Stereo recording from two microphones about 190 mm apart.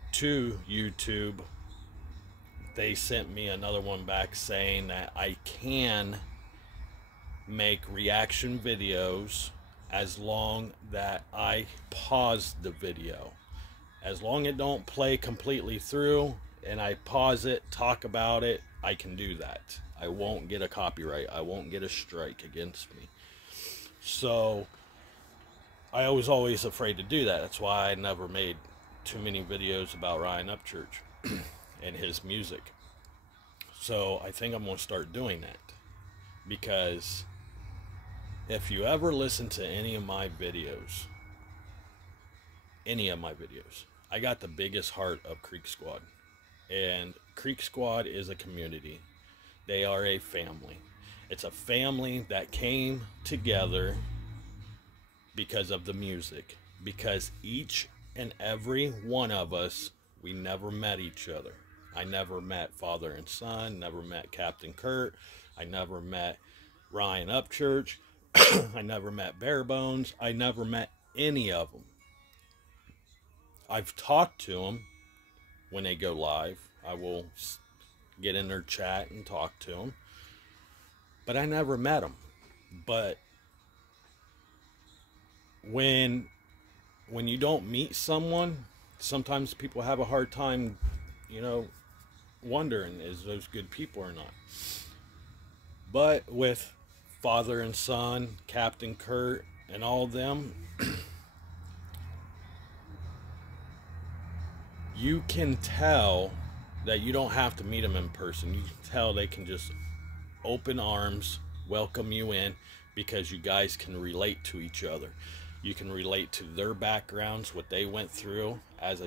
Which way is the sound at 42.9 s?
15° right (ahead or behind).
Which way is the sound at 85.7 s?
20° right (ahead or behind).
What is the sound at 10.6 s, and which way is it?
Speech, 15° right (ahead or behind).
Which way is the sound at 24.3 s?
15° right (ahead or behind).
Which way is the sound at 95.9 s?
20° right (ahead or behind).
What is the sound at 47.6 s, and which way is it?
Speech, 20° right (ahead or behind).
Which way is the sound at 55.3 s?
15° right (ahead or behind).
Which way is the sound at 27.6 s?
25° right (ahead or behind).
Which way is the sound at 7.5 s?
15° right (ahead or behind).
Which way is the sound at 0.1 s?
15° right (ahead or behind).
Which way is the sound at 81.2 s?
20° right (ahead or behind).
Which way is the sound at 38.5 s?
20° right (ahead or behind).